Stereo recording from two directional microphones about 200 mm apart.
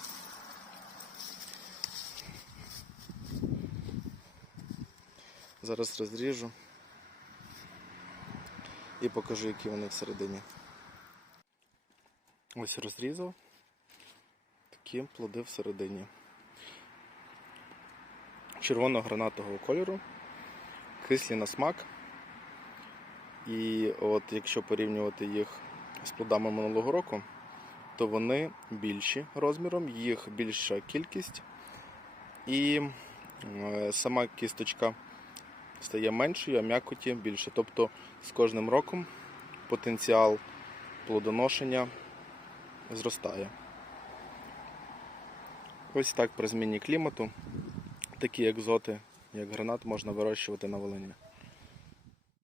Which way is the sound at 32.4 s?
10° right (ahead or behind).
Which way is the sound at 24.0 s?
5° right (ahead or behind).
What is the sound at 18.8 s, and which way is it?
Speech, 10° right (ahead or behind).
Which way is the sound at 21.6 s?
10° right (ahead or behind).